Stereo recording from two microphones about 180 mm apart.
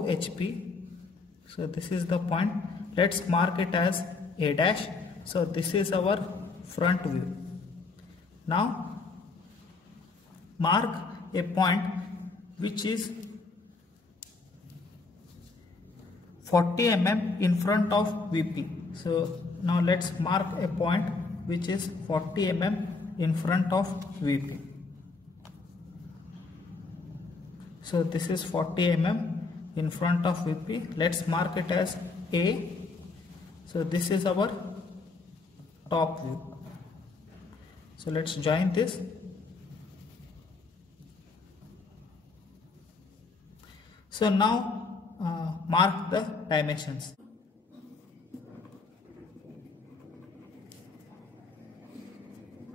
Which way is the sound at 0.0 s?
30° left (ahead or behind).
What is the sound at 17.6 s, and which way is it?
A man's voice, 20° left (ahead or behind).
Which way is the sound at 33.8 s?
25° left (ahead or behind).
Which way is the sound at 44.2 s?
25° left (ahead or behind).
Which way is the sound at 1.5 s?
30° left (ahead or behind).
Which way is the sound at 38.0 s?
25° left (ahead or behind).